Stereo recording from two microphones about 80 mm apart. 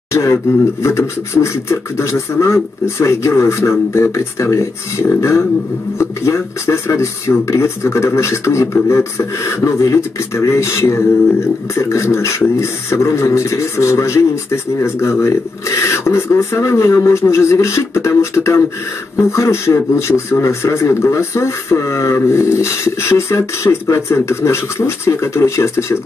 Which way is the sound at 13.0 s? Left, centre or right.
Left.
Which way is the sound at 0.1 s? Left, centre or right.
Left.